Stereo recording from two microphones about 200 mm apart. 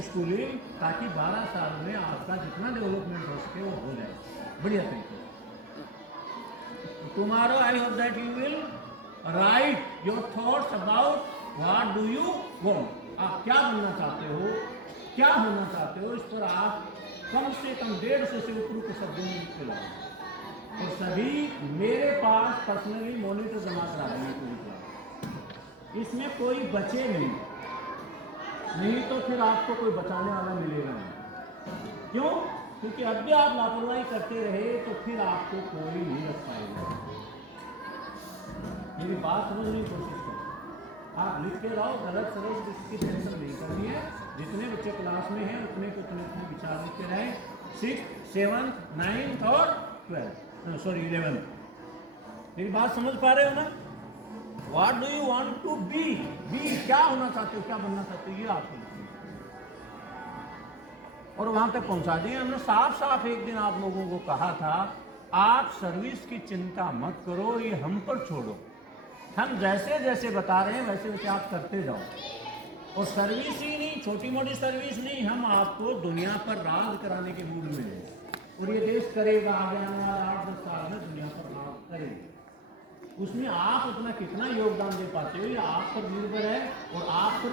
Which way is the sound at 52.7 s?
35° right (ahead or behind).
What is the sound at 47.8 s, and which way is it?
A man's voice, 55° right (ahead or behind).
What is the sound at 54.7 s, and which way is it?
A man's voice, 25° right (ahead or behind).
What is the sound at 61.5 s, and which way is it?
A man's voice, 10° right (ahead or behind).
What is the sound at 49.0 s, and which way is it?
A man's voice, 50° right (ahead or behind).